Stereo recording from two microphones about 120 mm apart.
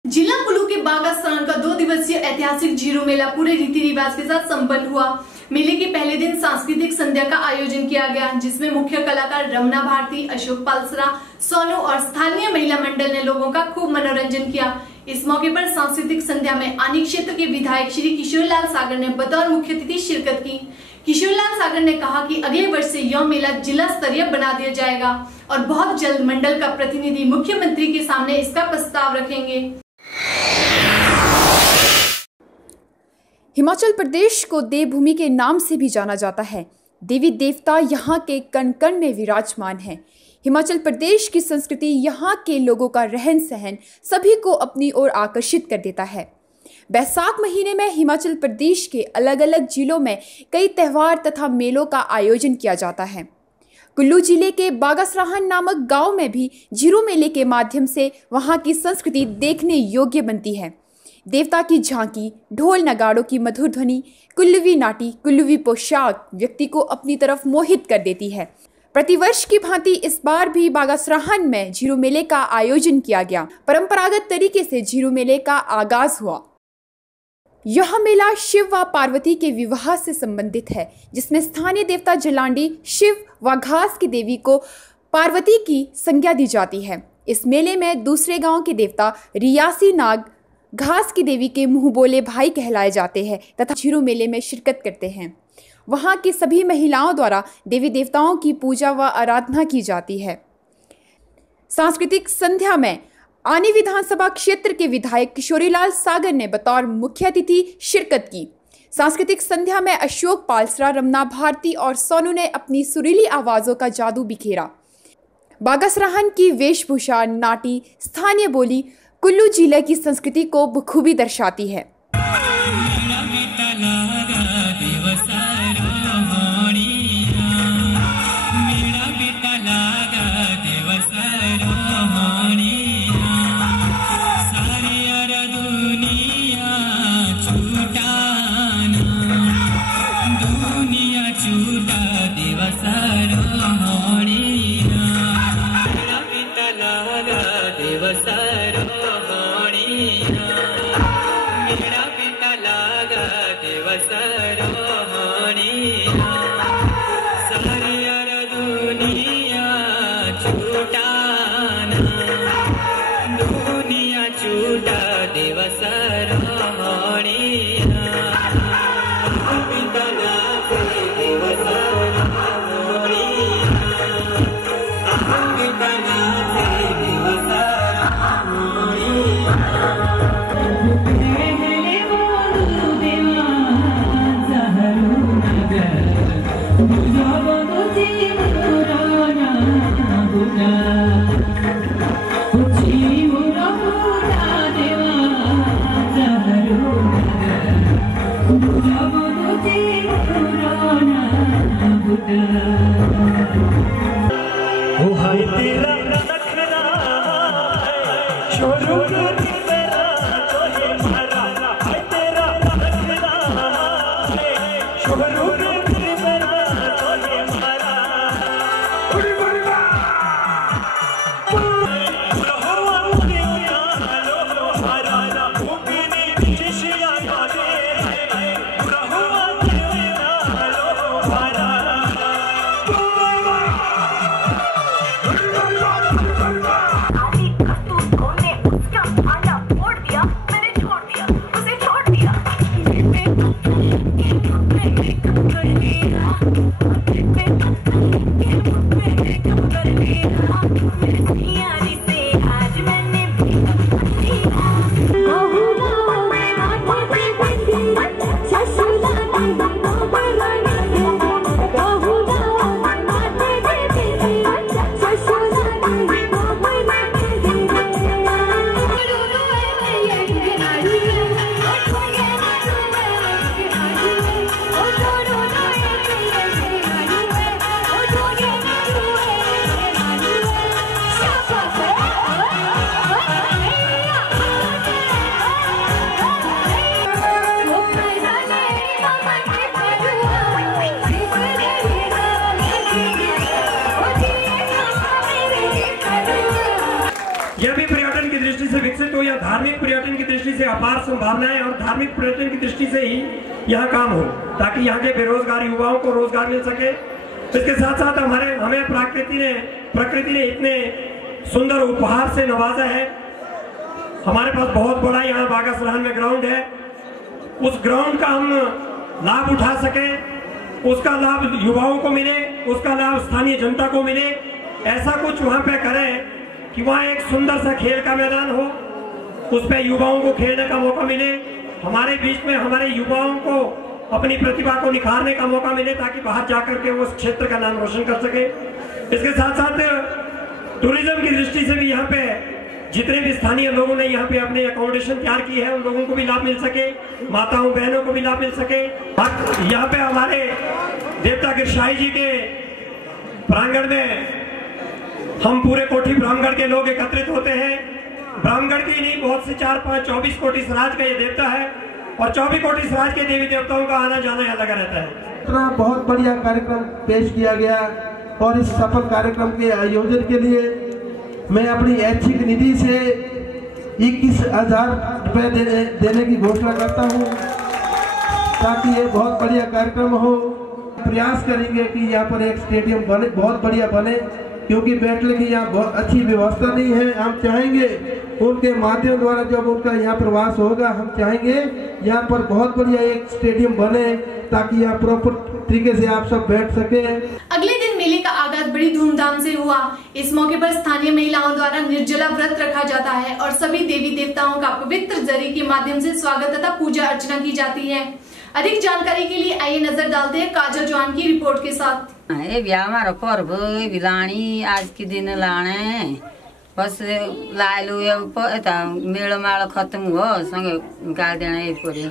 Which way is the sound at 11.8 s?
Centre (ahead or behind).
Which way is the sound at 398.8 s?
Centre (ahead or behind).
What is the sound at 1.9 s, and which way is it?
A woman's voice, centre (ahead or behind).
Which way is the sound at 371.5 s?
25° left (ahead or behind).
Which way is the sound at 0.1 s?
Centre (ahead or behind).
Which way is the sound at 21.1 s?
Centre (ahead or behind).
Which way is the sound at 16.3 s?
Centre (ahead or behind).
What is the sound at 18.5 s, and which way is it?
A woman's voice, centre (ahead or behind).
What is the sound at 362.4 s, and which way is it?
A man's voice, 35° left (ahead or behind).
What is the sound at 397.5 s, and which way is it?
A woman's voice, centre (ahead or behind).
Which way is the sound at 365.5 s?
25° left (ahead or behind).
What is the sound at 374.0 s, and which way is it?
A man's voice, 25° left (ahead or behind).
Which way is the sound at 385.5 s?
25° left (ahead or behind).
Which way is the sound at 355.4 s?
35° left (ahead or behind).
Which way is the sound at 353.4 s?
30° left (ahead or behind).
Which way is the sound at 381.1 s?
25° left (ahead or behind).